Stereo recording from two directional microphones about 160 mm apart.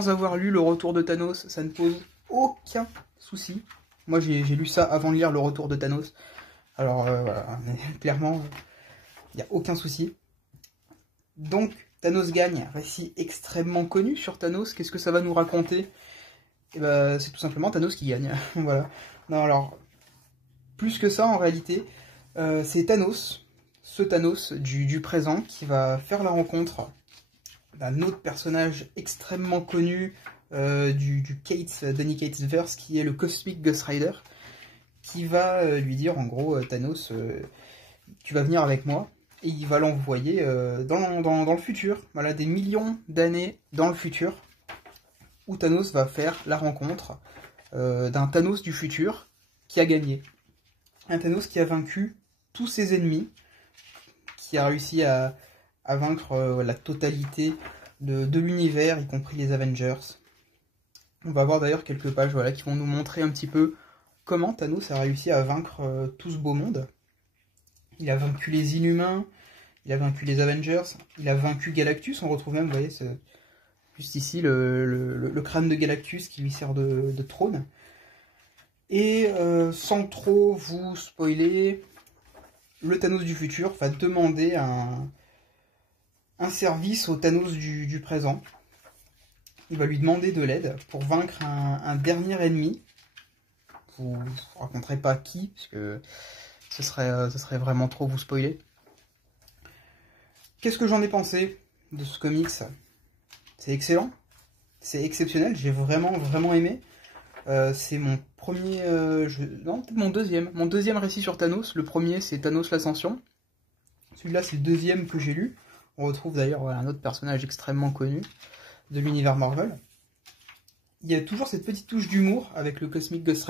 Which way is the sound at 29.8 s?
50° right (ahead or behind).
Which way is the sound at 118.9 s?
45° right (ahead or behind).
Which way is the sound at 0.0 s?
15° right (ahead or behind).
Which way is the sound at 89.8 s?
55° right (ahead or behind).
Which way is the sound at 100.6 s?
45° right (ahead or behind).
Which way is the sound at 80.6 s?
40° right (ahead or behind).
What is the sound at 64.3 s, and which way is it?
Speech, 30° right (ahead or behind).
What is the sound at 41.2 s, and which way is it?
Speech, 50° right (ahead or behind).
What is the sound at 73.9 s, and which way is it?
Speech, 20° right (ahead or behind).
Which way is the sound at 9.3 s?
40° right (ahead or behind).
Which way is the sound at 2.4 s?
30° right (ahead or behind).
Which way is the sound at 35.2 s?
50° right (ahead or behind).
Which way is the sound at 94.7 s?
40° right (ahead or behind).